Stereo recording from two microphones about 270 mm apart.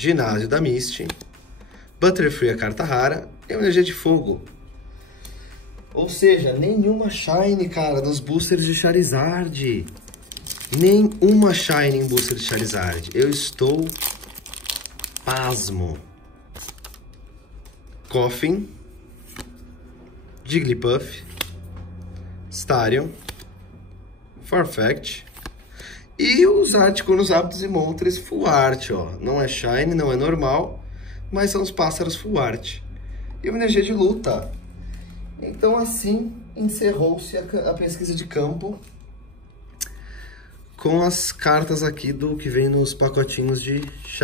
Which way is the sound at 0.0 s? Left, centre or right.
Centre.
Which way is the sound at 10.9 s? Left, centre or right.
Centre.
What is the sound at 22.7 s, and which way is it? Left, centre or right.
Speech, centre.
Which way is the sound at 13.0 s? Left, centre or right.
Centre.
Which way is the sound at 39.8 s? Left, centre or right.
Centre.